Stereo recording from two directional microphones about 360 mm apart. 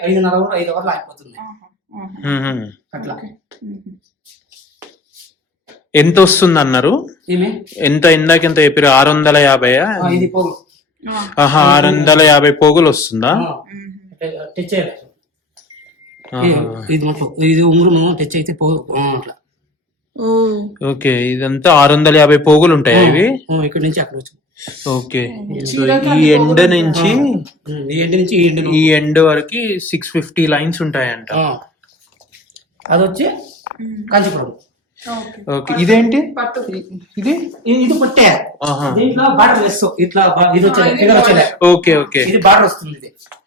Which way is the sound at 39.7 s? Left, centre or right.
Right.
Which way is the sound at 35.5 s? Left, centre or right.
Centre.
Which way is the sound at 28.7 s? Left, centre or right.
Centre.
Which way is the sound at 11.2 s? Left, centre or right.
Centre.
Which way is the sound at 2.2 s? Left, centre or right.
Centre.